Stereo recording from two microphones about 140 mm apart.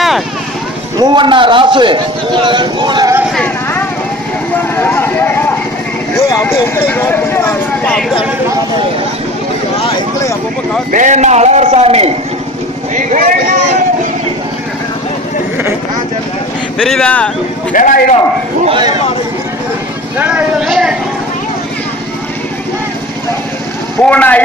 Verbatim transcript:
மூவண்ணா ராசு வேணா அழகர்சாமி தெரியுதா வேலாயுதம் பூனா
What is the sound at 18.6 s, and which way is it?
Speech, 35° right (ahead or behind).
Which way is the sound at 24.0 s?
10° left (ahead or behind).